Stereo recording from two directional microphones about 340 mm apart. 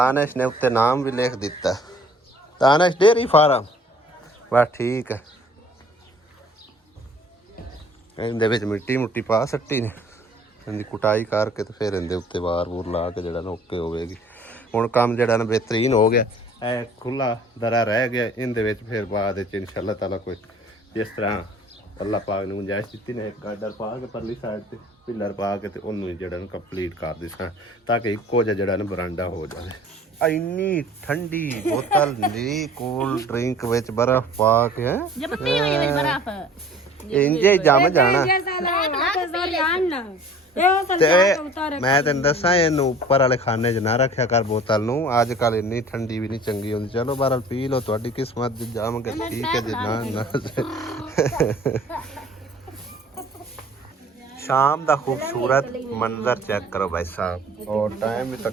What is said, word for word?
ਤਾਨਿਸ਼ ਨੇ ਉੱਤੇ ਨਾਮ ਵੀ ਲਿਖ ਦਿੱਤਾ, ਤਾਨਿਸ਼ ਡੇਅਰੀ ਫਾਰਮ। ਬਸ ਠੀਕ ਹੈ, ਇਹਦੇ ਵਿੱਚ ਮਿੱਟੀ ਮੁੱਟੀ ਪਾ ਸੱਟੀ ਨੇ, ਇਹਦੀ ਕੁਟਾਈ ਕਰਕੇ ਤੇ ਫਿਰ ਇਹਦੇ ਉੱਤੇ ਵਾਰ ਵੂਰ ਲਾ ਕੇ ਜਿਹੜਾ ਨਾ ਓਕੇ ਹੋਵੇਗੀ। ਹੁਣ ਕੰਮ ਜਿਹੜਾ ਨਾ ਬਿਹਤਰੀਨ ਹੋ ਗਿਆ, ਇਹ ਖੁੱਲਾ ਦਰਾ ਰਹਿ ਗਿਆ, ਇਹਦੇ ਵਿੱਚ ਫਿਰ ਬਾਅਦ ਵਿੱਚ ਇਨਸ਼ਾਅੱਲਾ ਤਾਲਾ ਕੋਈ ਜਿਸ ਤਰ੍ਹਾਂ ਅੱਲਾ ਪਾਕ ਨੇ ਗੁੰਜਾਇਸ਼ ਦਿੱਤੀ ਨੇ, ਇੱਕ ਗਾਡਰ ਪਾ ਕੇ ਪਰਲੀ ਸਾਈਡ ਤੇ ਪਿੱਲਰ ਪਾ ਕੇ ਤੇ ਉਹਨੂੰ ਜਿਹੜਾ ਨਾ ਕੰਪਲੀਟ ਕਰ ਦਿੱਤਾ, ਤਾਂ ਕਿ ਇੱਕੋ ਜਿਹਾ ਜਿਹੜਾ ਨਾ ਬਰਾਂਡਾ ਹੋ ਜਾਵੇ। ਇੰਨੀ ਠੰਡੀ ਬੋਤਲ ਨੀ ਕੋਲਡ ਡਰਿੰਕ ਵਿੱਚ ਬਰਫ਼ ਪਾ ਕੇ ਇੰਜੇ ਜੰਮ ਜਾਣਾ। ਮੈਂ ਤੈਨੂੰ ਦੱਸਾਂ ਇਹਨੂੰ ਉੱਪਰ ਵਾਲੇ ਖਾਨੇ 'ਚ ਨਾ ਰੱਖਿਆ ਕਰ ਬੋਤਲ ਨੂੰ, ਅੱਜ ਕੱਲ ਇੰਨੀ ਠੰਡੀ ਵੀ ਨਹੀਂ ਚੰਗੀ ਹੁੰਦੀ। ਚਲੋ ਬਹਰਹਾਲ ਪੀ ਲਓ, ਤੁਹਾਡੀ ਕਿਸਮਤ ਜੰਮ ਕੇ ਠੀਕ ਹੈ ਜੀ। ਨਾ ਨਾ शाम का खूबसूरत मंजर चेक करो भाई साहब, और टाइम भी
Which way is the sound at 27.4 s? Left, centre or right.
Left.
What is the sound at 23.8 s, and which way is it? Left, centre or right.
Speech, centre.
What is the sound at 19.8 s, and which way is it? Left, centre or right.
Speech, centre.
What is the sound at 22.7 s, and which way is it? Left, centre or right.
Speech, left.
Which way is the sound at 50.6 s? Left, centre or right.
Centre.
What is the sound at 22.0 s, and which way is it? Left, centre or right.
Speech, centre.